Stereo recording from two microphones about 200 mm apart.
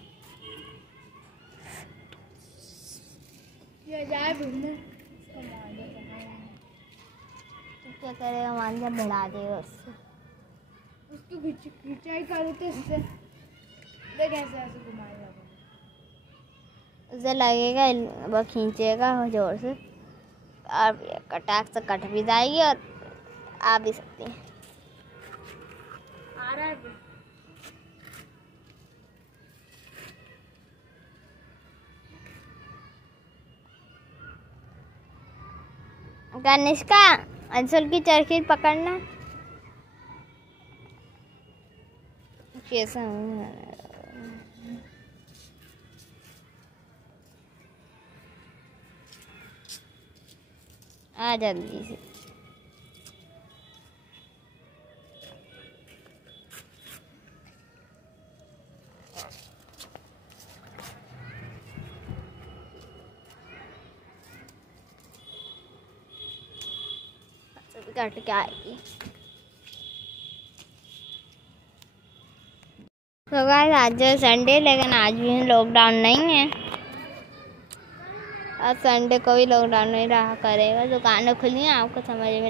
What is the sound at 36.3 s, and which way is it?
A woman's voice, 5° right (ahead or behind).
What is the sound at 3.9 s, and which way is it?
Speech, 35° right (ahead or behind).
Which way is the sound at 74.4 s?
35° left (ahead or behind).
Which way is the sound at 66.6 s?
10° right (ahead or behind).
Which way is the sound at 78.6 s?
30° right (ahead or behind).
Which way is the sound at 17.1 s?
10° right (ahead or behind).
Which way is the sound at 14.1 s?
45° right (ahead or behind).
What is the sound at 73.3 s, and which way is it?
Speech, 10° left (ahead or behind).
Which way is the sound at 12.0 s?
35° right (ahead or behind).